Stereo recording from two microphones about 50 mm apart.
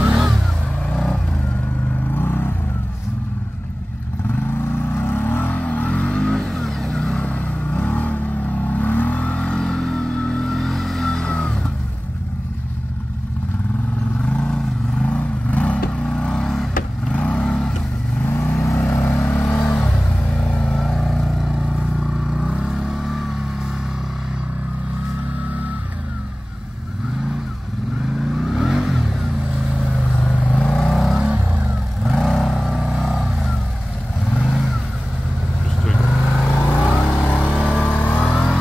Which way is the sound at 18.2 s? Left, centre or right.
Left.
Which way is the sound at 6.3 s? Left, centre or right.
Centre.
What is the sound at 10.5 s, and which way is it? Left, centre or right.
Vehicle, centre.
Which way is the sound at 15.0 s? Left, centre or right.
Left.